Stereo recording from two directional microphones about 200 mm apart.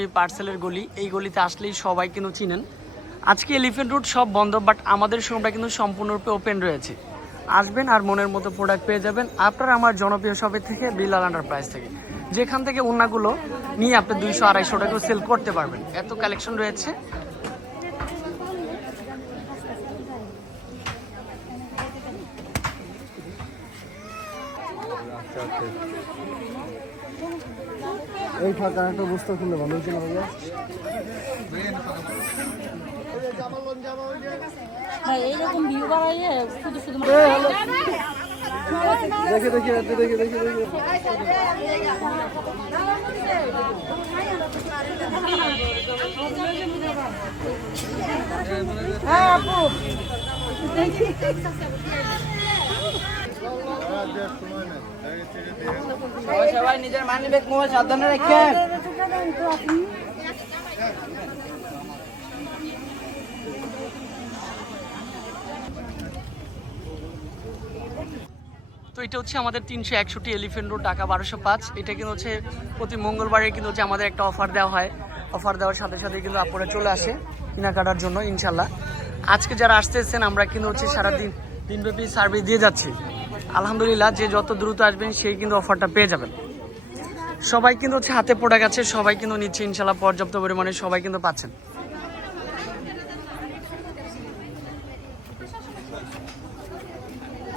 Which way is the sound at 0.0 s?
Centre (ahead or behind).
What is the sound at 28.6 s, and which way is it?
A woman's voice, 20° left (ahead or behind).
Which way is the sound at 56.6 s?
5° right (ahead or behind).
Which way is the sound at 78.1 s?
15° right (ahead or behind).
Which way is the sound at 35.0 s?
20° left (ahead or behind).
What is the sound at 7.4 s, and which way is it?
A man's voice, 10° right (ahead or behind).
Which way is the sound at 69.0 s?
Centre (ahead or behind).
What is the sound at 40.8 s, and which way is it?
Speech, 35° left (ahead or behind).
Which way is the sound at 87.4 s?
15° right (ahead or behind).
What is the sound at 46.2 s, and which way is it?
Speech, centre (ahead or behind).